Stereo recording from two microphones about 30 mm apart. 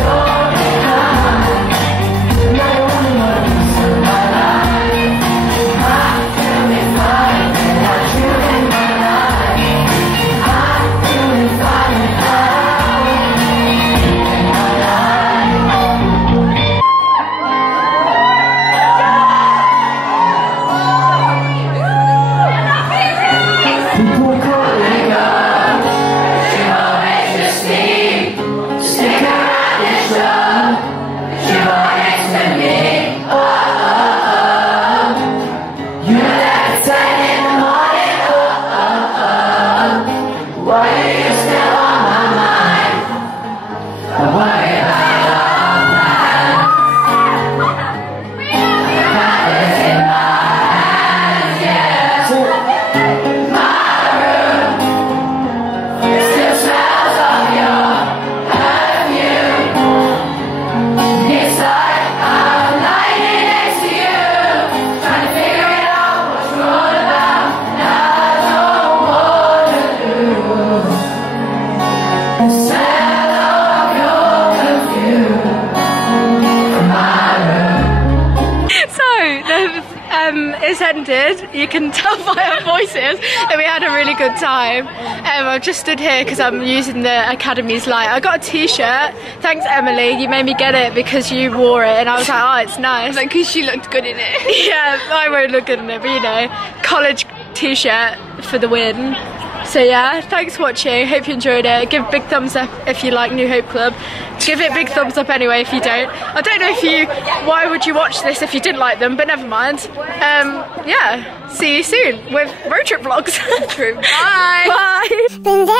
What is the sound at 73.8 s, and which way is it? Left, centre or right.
Music, left.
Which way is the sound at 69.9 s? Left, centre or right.
Left.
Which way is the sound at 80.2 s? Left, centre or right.
Centre.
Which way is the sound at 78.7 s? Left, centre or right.
Centre.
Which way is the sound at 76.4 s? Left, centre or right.
Left.